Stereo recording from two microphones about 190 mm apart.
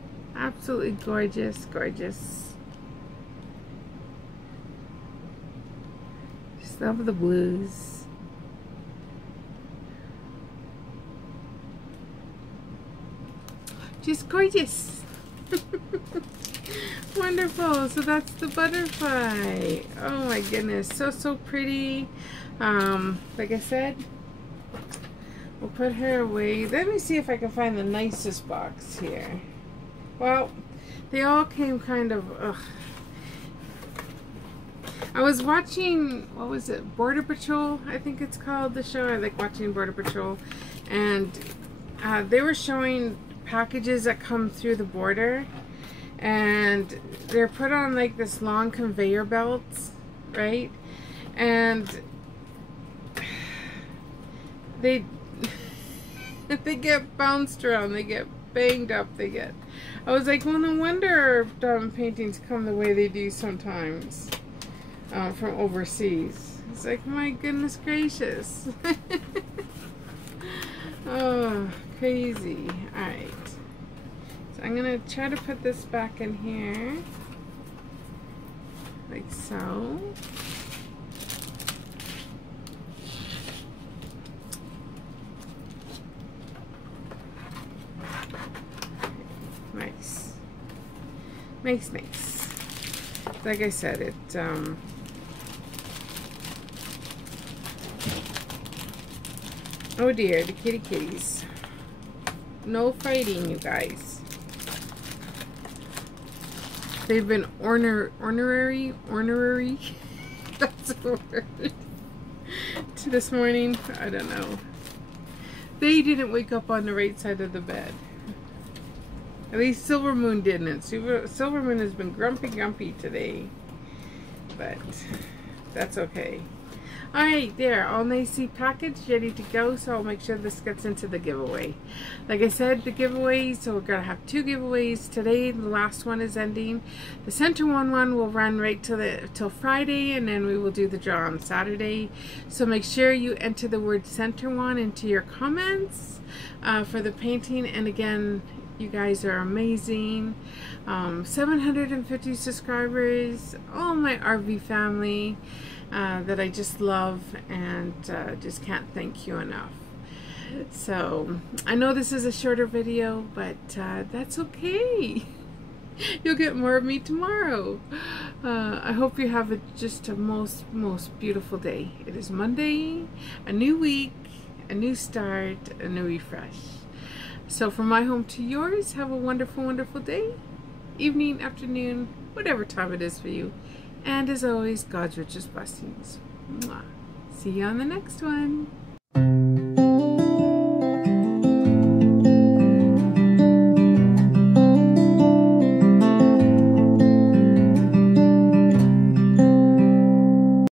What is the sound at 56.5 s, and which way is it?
Speech, centre (ahead or behind).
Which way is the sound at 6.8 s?
Centre (ahead or behind).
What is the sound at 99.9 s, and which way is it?
Speech, centre (ahead or behind).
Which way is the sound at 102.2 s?
Centre (ahead or behind).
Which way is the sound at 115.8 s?
5° left (ahead or behind).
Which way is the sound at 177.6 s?
Centre (ahead or behind).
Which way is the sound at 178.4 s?
Centre (ahead or behind).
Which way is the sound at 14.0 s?
Centre (ahead or behind).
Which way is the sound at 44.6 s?
Centre (ahead or behind).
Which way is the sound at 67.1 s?
Centre (ahead or behind).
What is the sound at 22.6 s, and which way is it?
Speech, centre (ahead or behind).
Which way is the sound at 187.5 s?
5° left (ahead or behind).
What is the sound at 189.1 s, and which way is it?
Music, centre (ahead or behind).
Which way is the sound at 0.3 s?
Centre (ahead or behind).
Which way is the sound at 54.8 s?
Centre (ahead or behind).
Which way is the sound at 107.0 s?
Centre (ahead or behind).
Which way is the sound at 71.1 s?
Centre (ahead or behind).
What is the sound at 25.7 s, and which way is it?
Speech, 5° left (ahead or behind).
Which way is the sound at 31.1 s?
5° left (ahead or behind).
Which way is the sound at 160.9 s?
Centre (ahead or behind).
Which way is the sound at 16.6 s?
Centre (ahead or behind).